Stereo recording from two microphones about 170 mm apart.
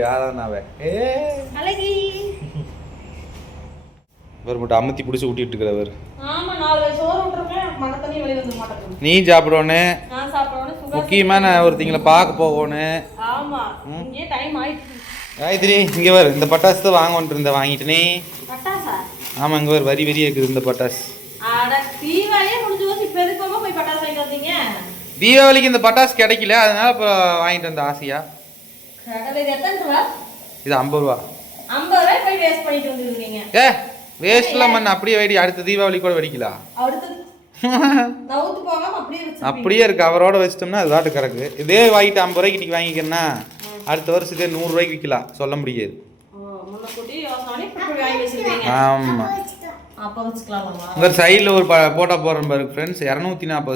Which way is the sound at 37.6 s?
10° left (ahead or behind).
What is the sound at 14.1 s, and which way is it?
A woman's voice, centre (ahead or behind).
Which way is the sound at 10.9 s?
Centre (ahead or behind).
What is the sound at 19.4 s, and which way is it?
Speech, 5° left (ahead or behind).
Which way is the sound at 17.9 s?
10° left (ahead or behind).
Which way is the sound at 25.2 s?
5° left (ahead or behind).